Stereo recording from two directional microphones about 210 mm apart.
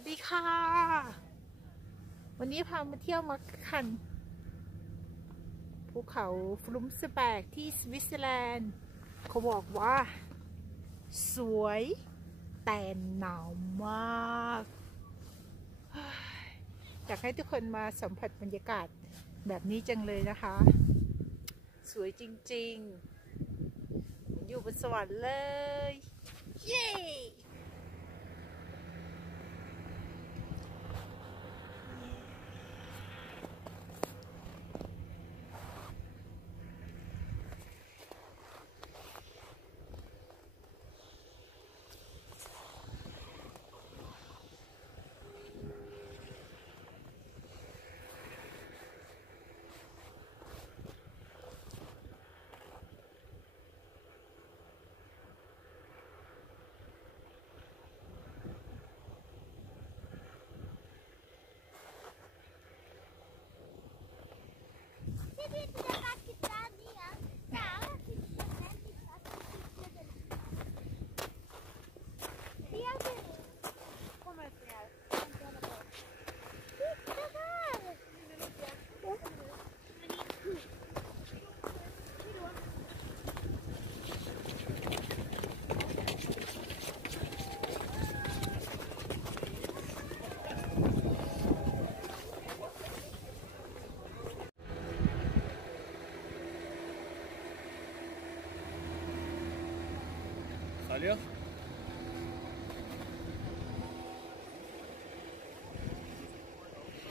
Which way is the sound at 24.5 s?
5° right (ahead or behind).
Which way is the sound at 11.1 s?
Centre (ahead or behind).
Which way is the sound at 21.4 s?
5° right (ahead or behind).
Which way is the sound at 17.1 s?
5° right (ahead or behind).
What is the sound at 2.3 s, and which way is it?
Female singing, 5° right (ahead or behind).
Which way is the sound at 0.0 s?
Centre (ahead or behind).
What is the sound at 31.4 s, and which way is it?
Vehicle, 20° right (ahead or behind).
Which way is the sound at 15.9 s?
Centre (ahead or behind).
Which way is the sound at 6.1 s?
5° right (ahead or behind).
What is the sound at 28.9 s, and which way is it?
Vehicle, 55° right (ahead or behind).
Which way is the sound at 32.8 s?
Centre (ahead or behind).